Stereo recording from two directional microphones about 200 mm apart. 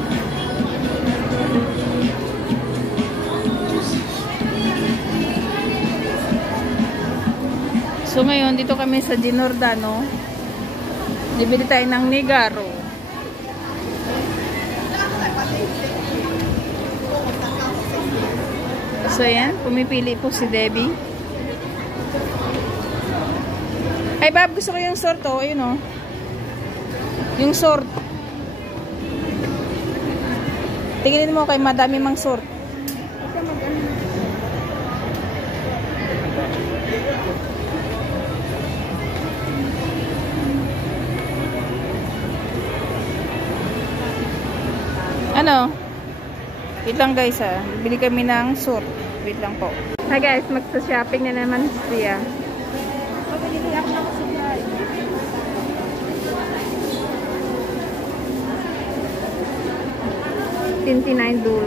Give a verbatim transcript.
So ngayon, dito kami sa Giordano. Bibili tayo ng Negaro. So yan, pumipili po si Debbie. Ay Bob, gusto ko yung short oh, ayun oh. Yung short. Tinginin mo kay madami mang short. Ano? Wait lang guys ha. Bili kami ng short. Wait lang po. Hi guys, magsa-shopping na naman siya. twenty-nine dollars.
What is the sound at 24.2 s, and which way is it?
A woman's voice, 5° left (ahead or behind).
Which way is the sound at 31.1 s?
15° left (ahead or behind).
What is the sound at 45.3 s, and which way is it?
Speech, centre (ahead or behind).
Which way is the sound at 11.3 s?
15° left (ahead or behind).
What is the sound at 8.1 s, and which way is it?
A woman's voice, 5° left (ahead or behind).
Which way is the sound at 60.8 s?
10° left (ahead or behind).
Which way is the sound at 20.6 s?
10° left (ahead or behind).